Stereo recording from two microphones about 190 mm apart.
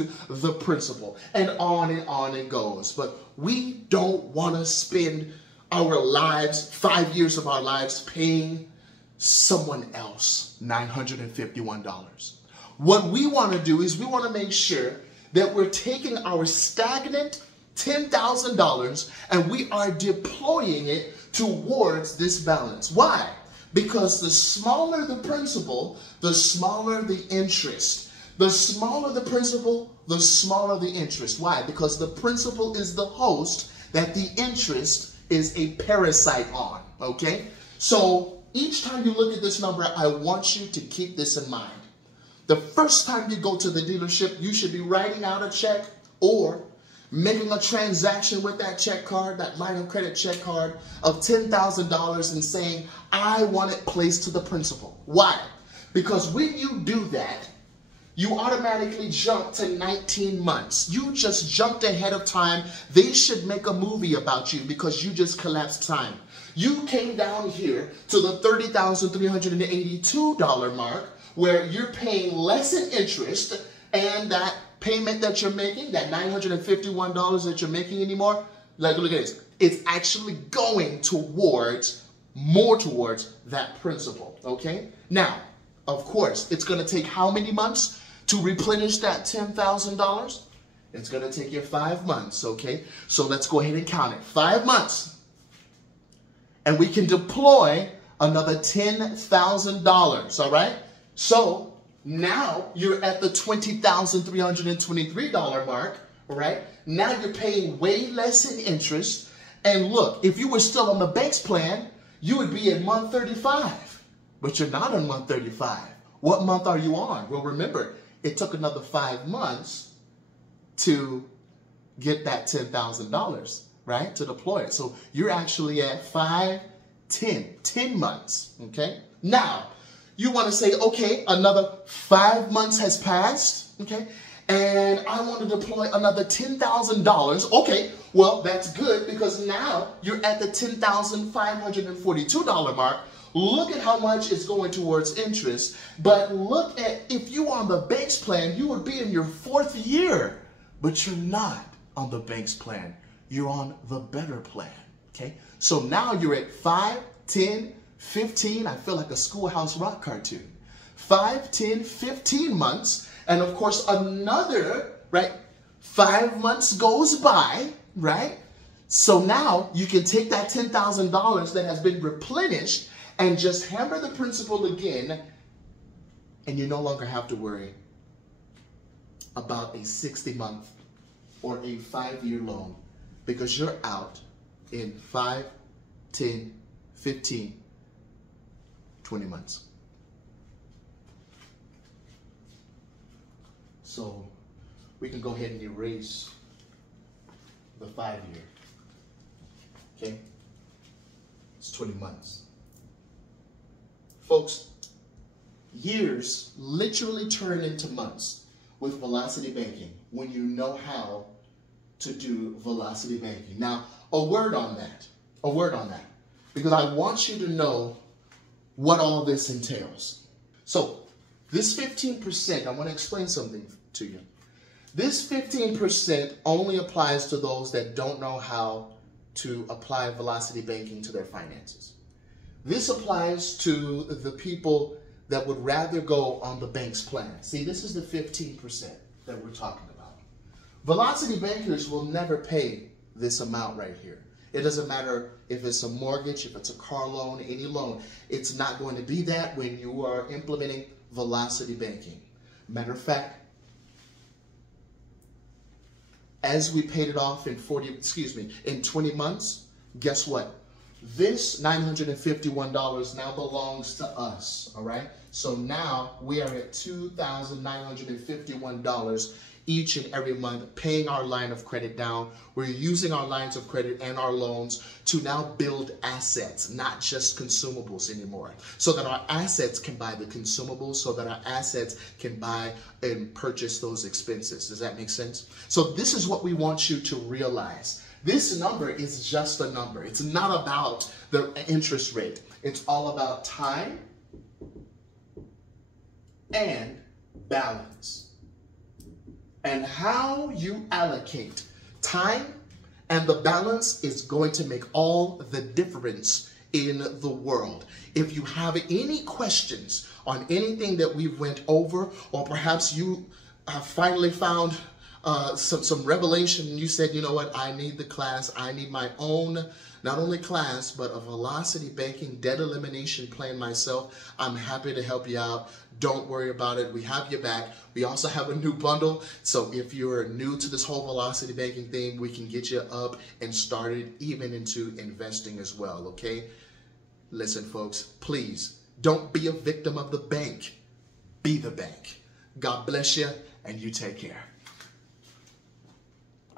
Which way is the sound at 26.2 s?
20° left (ahead or behind).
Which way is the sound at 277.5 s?
Centre (ahead or behind).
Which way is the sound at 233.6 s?
10° right (ahead or behind).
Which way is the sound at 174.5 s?
5° right (ahead or behind).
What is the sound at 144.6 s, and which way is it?
Speech, centre (ahead or behind).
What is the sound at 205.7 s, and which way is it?
Speech, 15° left (ahead or behind).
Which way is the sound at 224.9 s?
5° right (ahead or behind).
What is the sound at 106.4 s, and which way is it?
Speech, centre (ahead or behind).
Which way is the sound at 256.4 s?
20° left (ahead or behind).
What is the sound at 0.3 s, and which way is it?
Speech, 5° left (ahead or behind).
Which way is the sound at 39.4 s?
20° left (ahead or behind).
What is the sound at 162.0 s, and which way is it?
Speech, 15° left (ahead or behind).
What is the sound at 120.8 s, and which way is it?
A man's voice, 10° left (ahead or behind).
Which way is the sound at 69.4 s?
10° left (ahead or behind).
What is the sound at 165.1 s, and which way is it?
Speech, 5° right (ahead or behind).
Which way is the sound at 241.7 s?
10° left (ahead or behind).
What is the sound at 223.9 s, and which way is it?
A man's voice, 20° right (ahead or behind).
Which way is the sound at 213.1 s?
20° left (ahead or behind).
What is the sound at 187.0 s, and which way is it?
A man's voice, 15° left (ahead or behind).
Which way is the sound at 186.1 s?
10° left (ahead or behind).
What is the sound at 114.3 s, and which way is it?
Speech, 10° left (ahead or behind).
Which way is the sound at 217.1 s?
25° right (ahead or behind).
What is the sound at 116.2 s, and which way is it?
A man's voice, 10° left (ahead or behind).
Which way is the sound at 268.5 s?
15° left (ahead or behind).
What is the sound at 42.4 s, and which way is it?
A man's voice, 20° left (ahead or behind).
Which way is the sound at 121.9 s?
10° left (ahead or behind).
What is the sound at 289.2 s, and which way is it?
Speech, 10° right (ahead or behind).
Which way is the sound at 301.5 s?
15° right (ahead or behind).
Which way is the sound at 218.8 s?
25° right (ahead or behind).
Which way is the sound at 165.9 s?
5° left (ahead or behind).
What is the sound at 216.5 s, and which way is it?
Speech, 15° right (ahead or behind).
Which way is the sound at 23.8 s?
10° left (ahead or behind).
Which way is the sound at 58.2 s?
Centre (ahead or behind).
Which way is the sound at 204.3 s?
10° left (ahead or behind).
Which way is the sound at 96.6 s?
10° left (ahead or behind).